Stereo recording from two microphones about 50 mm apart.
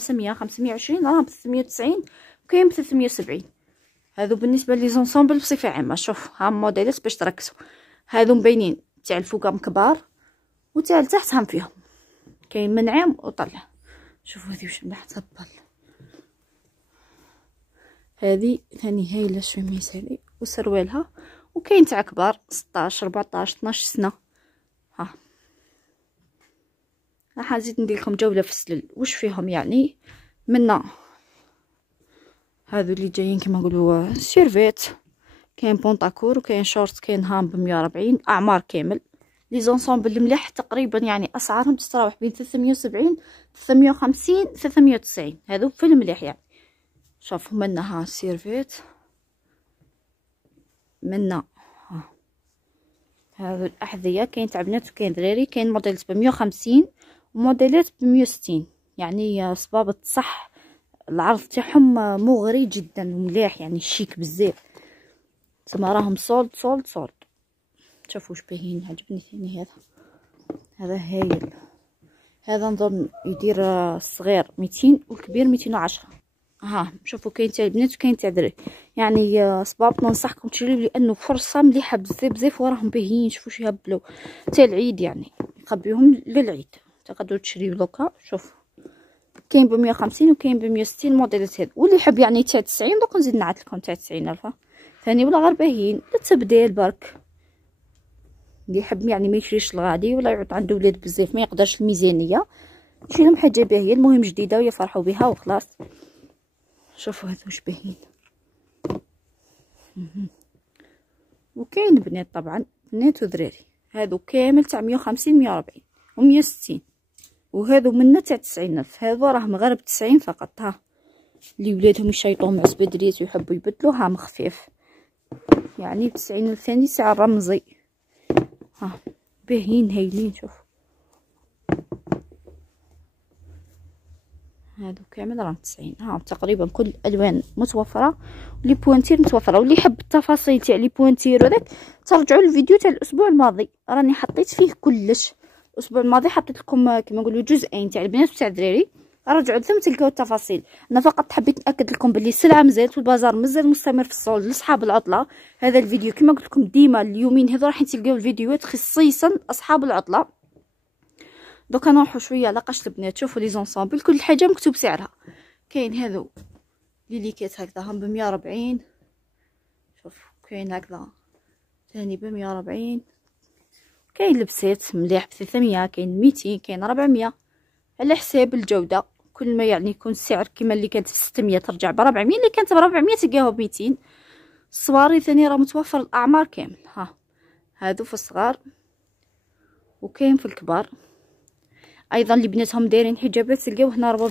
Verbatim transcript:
خمسمية خمسمية وعشرين راه بثلاثمية وتسعين وكاين بثلاثمية وسبعين. هادو بالنسبه لي زونسومبل بصفه عامه. شوف ها موديلات باش تركزوا، هادو مبينين تاع الفوقام كبار وتاع التحت هم فيهم كاين منعم وطلع. شوفوا هذه واش ملاح تطبل، هذه ثاني هايله الشميس هذه وسروالها، وكاين تاع كبار ستاش ربعطاش اثناش سنه. ها راح نزيد ندير لكم جوله في السلل واش فيهم. يعني منا هادو اللي جايين كما نقولوا سيرفيت، كاين بونطاكور وكاين شورت، كاين هام بمية وربعين اعمار كامل. لي زونسومبل المليح تقريبا يعني اسعارهم تتراوح بين ثلاثمية وسبعين ثلاثمية وخمسين ثلاثمية وتسعين. هادو في المليح يعني. شوفوا منا ها سيرفيت، منا ها هذو الاحذيه كاين تاع بنات وكاين دراري، كاين موديلات بمية وخمسين وموديلات بمية وستين. يعني صبابط صح العرض تاعهم مغري جدا ومليح يعني شيك بزاف. تما راهم سولد سولد سولد. شوفوا واش باهيين، عجبني ثاني هذا هذا هايل. هذا نظن يدير الصغير ميتين والكبير ميتين وعشرة. ها شوفوا كاين تاع البنات وكاين تاع الدراري. يعني صباب ننصحكم تشريو لانه فرصه مليحه بزاف بزاف وراهم باهيين. شوفوا شي يهبلوا تاع العيد يعني يخبيوهم للعيد تقدروا تشريو دوكا. شوف كاين ب مية وخمسين وكاين ب مية وستين موديلات هذا. واللي يحب يعني تاع تسعين دوك نزيد نعاد لكم تاع تسعين الف ثاني ولا غير باهيين للتبديل برك. اللي يحب يعني ما يشريش الغالي ولا يعود عنده ولاد بزاف ما يقدرش الميزانيه يشري لهم حاجه باهيه المهم جديده ويفرحوا بها وخلاص. شوفوا هذو واش باهيين. وكاين بنات طبعا بنات وذراري. هادو كامل تاع مية وخمسين مية وربعين ومية وستين وهذو منا تاع تسعين الف. هذو راهم غير بتسعين فقط. ها اللي ولادهم يشيطوا مع سبدريات ويحبوا يبدلوا ها مخفيف يعني بتسعين الف ثاني سعر رمزي. ها باهيين هايلين. شوف هادو كامل راهم تسعين. ها تقريبا كل الالوان متوفره ولي بوانتير متوفره. واللي يحب التفاصيل تاع لي بوانتير وداك ترجعوا للفيديو تاع الاسبوع الماضي راني حطيت فيه كلش. الاسبوع الماضي حطيت لكم كما نقولوا جزئين تاع البنات وتاع الدراري، رجعوا ثم تلقاو التفاصيل. انا فقط حبيت ناكد لكم باللي السلعه مزالت والبازار مازال مستمر في الصول لاصحاب العطله. هذا الفيديو كما قلت لكم ديما اليومين هذو راح تلقاو الفيديوهات خصيصا اصحاب العطله. دوكا نروحوا شويه على قش البنات. شوفوا لي زونسومبل كل حاجه مكتوب سعرها. كاين هذو لي ليكات هكذا هم ب مية وربعين. شوف كاين هكذا ثاني ب مية وربعين. كاين لبسات مليح ب ثلاثمية كاين ميتين كاين ربعمية على حساب الجوده. كل ما يعني يكون السعر كيما اللي كانت ستمية ترجع ب ربعمية، اللي كانت ب ربعمية تلقاوها ب ميتين. الصواري ثاني راه متوفر الاعمار كامل. ها هادو في الصغار وكاين في الكبار ايضا. اللي بناتهم دايرين حجابات تلقاو هنا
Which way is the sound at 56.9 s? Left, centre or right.
Centre.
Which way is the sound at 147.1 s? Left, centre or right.
Left.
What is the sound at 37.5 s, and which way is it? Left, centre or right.
Speech, left.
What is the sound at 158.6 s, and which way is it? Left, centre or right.
A woman's voice, centre.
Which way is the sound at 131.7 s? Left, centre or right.
Centre.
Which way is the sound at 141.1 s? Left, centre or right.
Left.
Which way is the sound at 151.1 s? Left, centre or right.
Right.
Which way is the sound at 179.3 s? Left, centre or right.
Left.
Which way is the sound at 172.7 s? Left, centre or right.
Right.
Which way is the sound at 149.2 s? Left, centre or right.
Right.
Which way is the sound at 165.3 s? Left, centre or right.
Centre.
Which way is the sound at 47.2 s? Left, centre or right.
Left.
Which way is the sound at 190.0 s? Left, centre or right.
Centre.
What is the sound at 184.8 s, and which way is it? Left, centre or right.
A woman's voice, left.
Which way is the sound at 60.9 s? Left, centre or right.
Right.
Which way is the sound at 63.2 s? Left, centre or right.
Right.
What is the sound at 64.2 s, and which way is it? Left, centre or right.
Speech, right.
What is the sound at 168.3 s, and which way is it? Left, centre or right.
Speech, centre.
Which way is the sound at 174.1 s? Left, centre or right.
Right.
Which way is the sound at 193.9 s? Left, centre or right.
Right.